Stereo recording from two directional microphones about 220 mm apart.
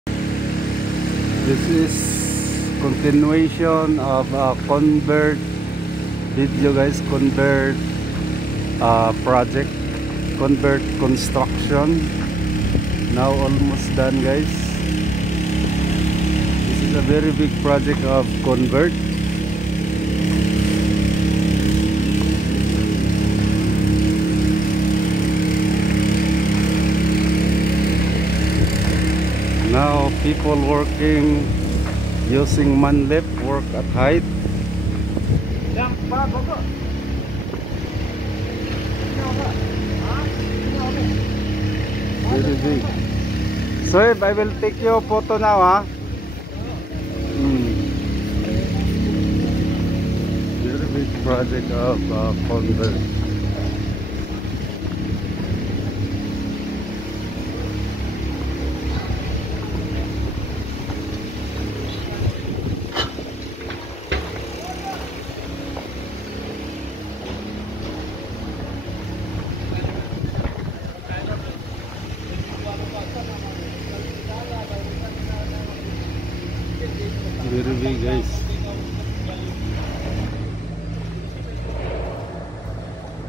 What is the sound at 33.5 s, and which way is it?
Speech, 5° left (ahead or behind).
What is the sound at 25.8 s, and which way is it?
Wood, 40° left (ahead or behind).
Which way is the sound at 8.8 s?
10° right (ahead or behind).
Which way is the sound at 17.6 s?
10° right (ahead or behind).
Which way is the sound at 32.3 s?
10° right (ahead or behind).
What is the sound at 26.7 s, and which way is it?
Vehicle, 40° left (ahead or behind).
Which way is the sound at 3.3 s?
10° right (ahead or behind).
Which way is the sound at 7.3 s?
5° right (ahead or behind).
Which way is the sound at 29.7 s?
10° right (ahead or behind).